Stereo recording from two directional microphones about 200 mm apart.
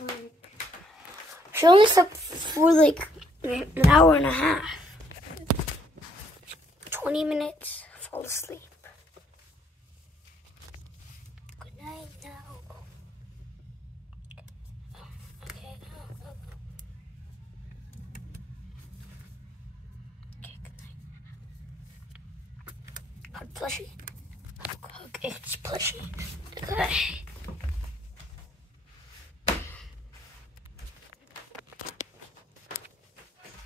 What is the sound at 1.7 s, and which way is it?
Speech, 25° right (ahead or behind).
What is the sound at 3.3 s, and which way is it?
Speech, 10° right (ahead or behind).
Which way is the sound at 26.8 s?
5° right (ahead or behind).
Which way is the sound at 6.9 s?
5° right (ahead or behind).